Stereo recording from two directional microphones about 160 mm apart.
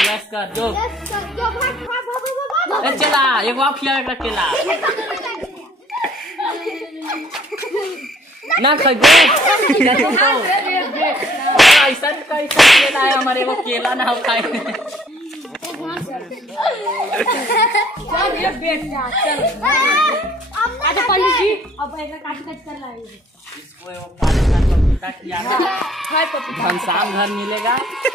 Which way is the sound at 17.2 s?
85° left.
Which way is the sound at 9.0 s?
Centre (ahead or behind).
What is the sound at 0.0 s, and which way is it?
Speech, 5° right (ahead or behind).